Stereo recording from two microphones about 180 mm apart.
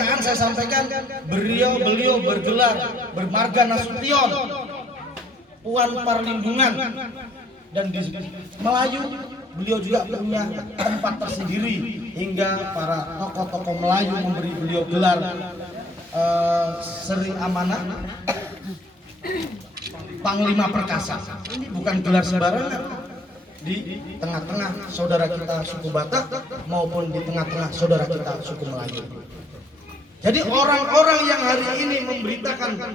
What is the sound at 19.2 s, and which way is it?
Speech, 55° left (ahead or behind).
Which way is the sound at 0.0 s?
55° right (ahead or behind).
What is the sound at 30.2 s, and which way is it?
A man's voice, 15° right (ahead or behind).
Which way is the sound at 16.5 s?
10° right (ahead or behind).